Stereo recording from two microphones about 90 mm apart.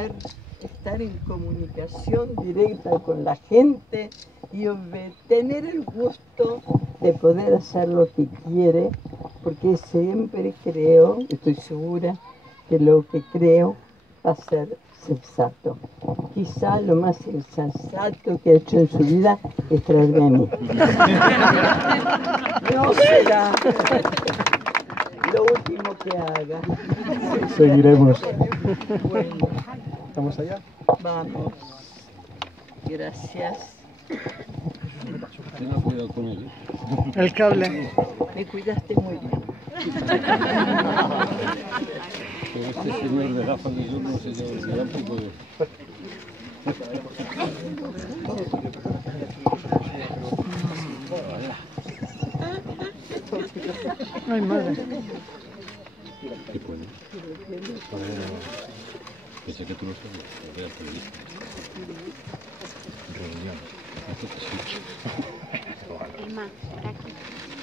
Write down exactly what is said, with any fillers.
estar en comunicación directa con la gente y tener el gusto de poder hacer lo que quiere, porque siempre creo, estoy segura que lo que creo va a ser sensato. Quizá lo más sensato que ha hecho en su vida es traerme a mí. No será lo último que haga. Seguiremos. Bueno, ¿estamos allá? Vamos. Gracias. El cable. Me cuidaste muy bien. Pero este señor de gafas de sol no se olvida un poco de... Ay, madre. ¿Qué puede? Pensé que tú lo sabías, lo veas por lista. Reunión. El más, por aquí.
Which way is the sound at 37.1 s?
10° left (ahead or behind).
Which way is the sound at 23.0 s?
10° left (ahead or behind).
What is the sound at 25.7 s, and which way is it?
Speech, 35° left (ahead or behind).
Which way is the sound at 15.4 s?
25° left (ahead or behind).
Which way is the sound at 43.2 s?
90° right.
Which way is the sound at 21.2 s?
20° left (ahead or behind).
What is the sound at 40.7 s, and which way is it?
Speech, 30° left (ahead or behind).